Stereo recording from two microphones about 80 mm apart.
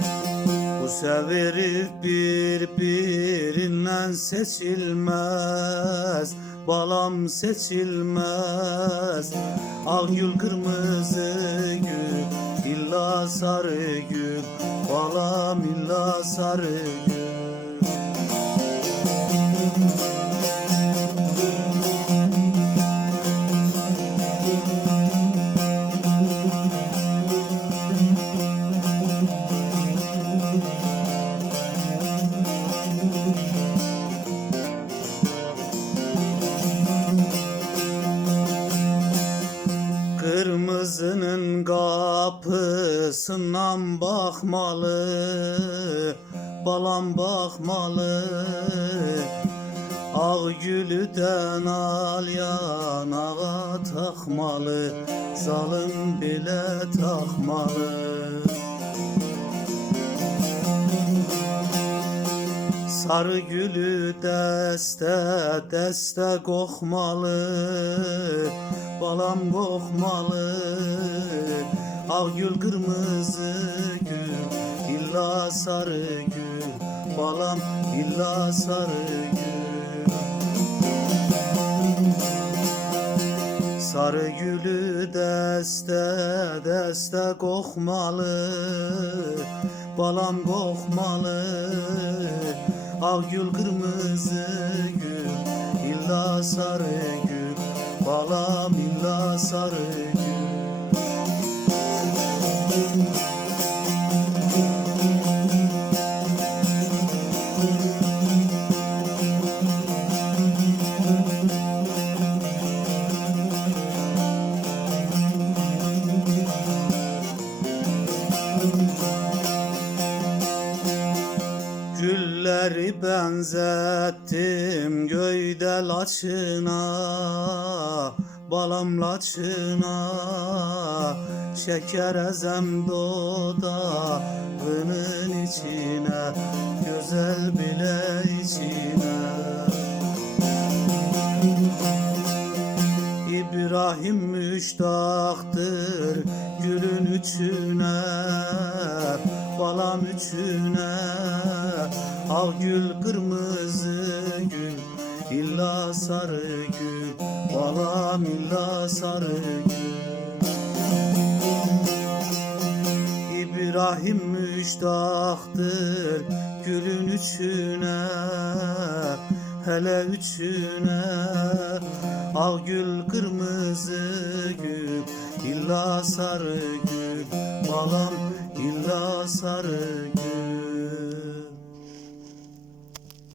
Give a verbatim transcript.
Bu severir birbirinden seçilmez, balam seçilmez. Al gül kırmızı gül, illa sarı gül, balam illa sarı gül. Kırmızının kapısından bakmalı, balam bakmalı. Ağ gülüden al yanağa takmalı, zalım bile takmalı. Sarı gülü dəstə dəstə qoxmalı, balam qoxmalı. Ağ gül qırmızı gül, illa sarı gül, balam illa sarı gül. Sarı gülü dəstə dəstə qoxmalı, balam qoxmalı. Ağ gül kırmızı gül, illa sarı gül, balam illa sarı gül. Gülleri benzettim göyde laçına, balam laçına. Şeker ezem dodağının içine, güzel bile içine. İbrahim müştaktır gülün üçüne, balam üçüne. Ağ gül kırmızı gül, illa sarı gül, balam illa sarı gül. İbrahim müştaktır gülün üçüne, hele üçüne. Ağ gül kırmızı gül, illa sarı gül, balam illa sarı gül.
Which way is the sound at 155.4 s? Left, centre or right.
Left.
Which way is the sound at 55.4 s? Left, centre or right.
Left.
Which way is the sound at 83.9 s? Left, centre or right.
Left.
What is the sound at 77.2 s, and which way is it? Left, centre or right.
Music, left.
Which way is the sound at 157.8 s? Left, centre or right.
Left.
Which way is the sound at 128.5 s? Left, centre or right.
Left.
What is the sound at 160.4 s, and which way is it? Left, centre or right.
Music, right.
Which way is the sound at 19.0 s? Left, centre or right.
Right.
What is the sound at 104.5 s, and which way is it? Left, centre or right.
Music, right.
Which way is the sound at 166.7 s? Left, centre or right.
Left.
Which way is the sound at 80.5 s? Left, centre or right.
Right.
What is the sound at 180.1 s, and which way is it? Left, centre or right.
Music, right.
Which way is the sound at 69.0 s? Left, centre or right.
Left.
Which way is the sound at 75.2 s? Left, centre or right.
Left.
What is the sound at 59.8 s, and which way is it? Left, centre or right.
Music, right.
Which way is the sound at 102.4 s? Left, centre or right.
Right.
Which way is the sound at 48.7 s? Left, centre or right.
Left.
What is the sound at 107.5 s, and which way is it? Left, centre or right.
Music, right.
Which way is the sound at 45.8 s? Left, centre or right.
Left.